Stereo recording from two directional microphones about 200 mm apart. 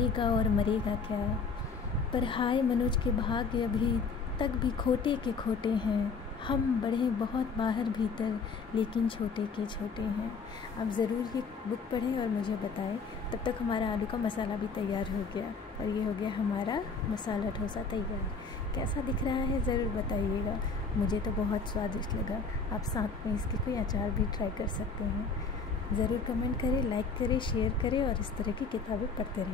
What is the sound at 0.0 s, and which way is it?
Speech, 25° left (ahead or behind).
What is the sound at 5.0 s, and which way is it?
Speech, 25° left (ahead or behind).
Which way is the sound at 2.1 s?
25° left (ahead or behind).